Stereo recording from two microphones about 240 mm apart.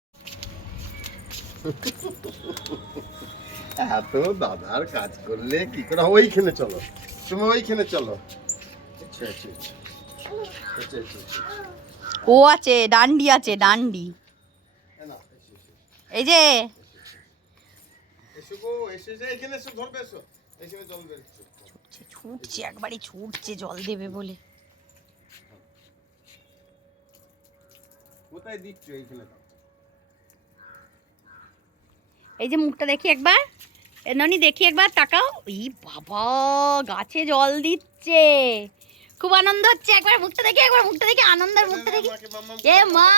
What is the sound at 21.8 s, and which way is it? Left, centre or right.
A woman's voice, centre.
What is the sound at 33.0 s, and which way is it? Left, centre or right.
A woman's voice, centre.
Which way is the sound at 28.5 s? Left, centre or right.
Centre.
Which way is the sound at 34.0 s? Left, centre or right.
Right.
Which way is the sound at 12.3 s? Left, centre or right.
Centre.